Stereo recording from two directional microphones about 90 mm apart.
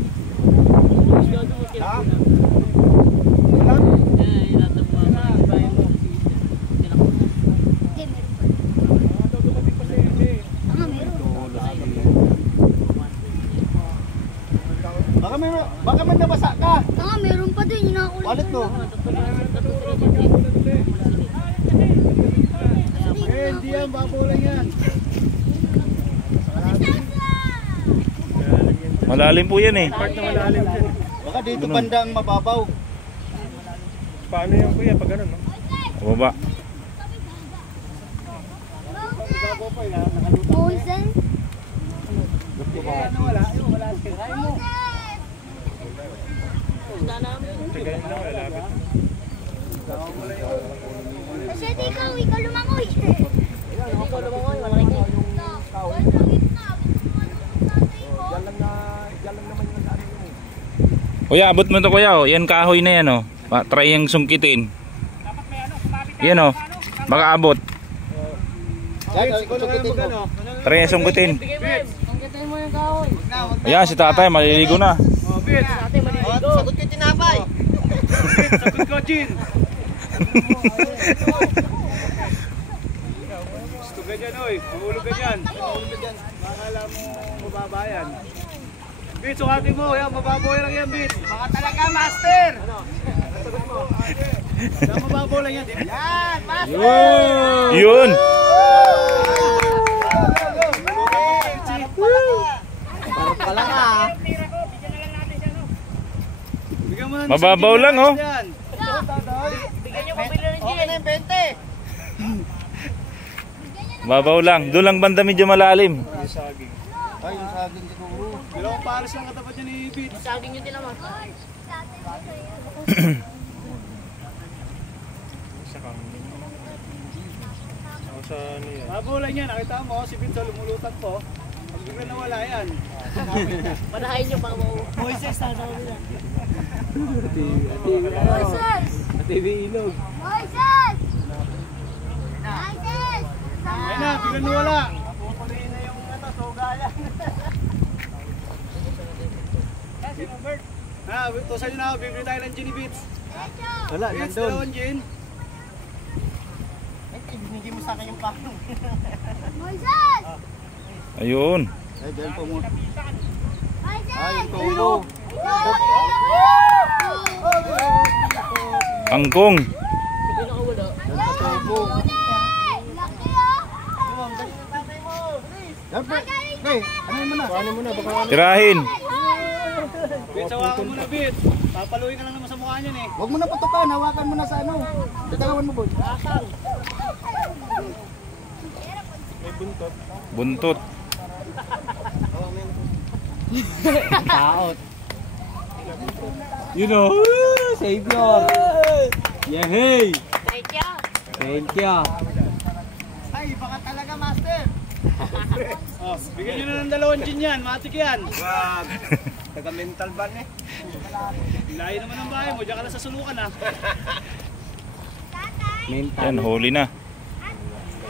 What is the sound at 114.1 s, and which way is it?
A man's voice, 10° right (ahead or behind).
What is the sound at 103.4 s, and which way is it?
Speech, 20° left (ahead or behind).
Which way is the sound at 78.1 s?
40° right (ahead or behind).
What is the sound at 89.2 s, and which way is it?
Speech, 10° left (ahead or behind).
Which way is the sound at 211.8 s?
5° left (ahead or behind).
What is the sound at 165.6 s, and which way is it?
Speech, 15° left (ahead or behind).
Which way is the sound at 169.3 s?
25° right (ahead or behind).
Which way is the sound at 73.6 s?
35° right (ahead or behind).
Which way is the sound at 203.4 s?
20° left (ahead or behind).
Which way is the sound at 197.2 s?
80° left.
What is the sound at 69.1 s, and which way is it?
Speech, 80° right.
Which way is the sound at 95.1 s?
Centre (ahead or behind).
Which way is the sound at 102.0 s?
35° left (ahead or behind).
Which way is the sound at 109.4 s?
20° left (ahead or behind).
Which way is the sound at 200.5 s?
40° left (ahead or behind).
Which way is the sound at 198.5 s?
25° left (ahead or behind).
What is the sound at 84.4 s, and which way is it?
Speech, 15° left (ahead or behind).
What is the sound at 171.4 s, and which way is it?
Run, 15° left (ahead or behind).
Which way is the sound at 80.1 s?
40° right (ahead or behind).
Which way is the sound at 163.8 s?
20° left (ahead or behind).